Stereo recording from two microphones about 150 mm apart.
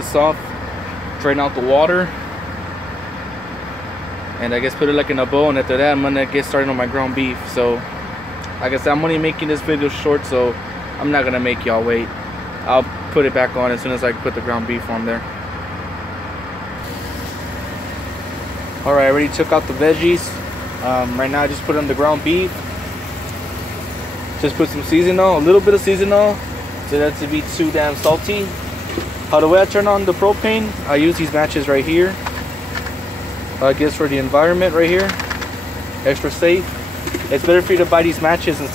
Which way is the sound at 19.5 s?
5° left (ahead or behind).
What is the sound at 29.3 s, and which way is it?
Speech, 5° right (ahead or behind).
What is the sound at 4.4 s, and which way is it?
Speech, centre (ahead or behind).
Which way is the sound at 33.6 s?
10° left (ahead or behind).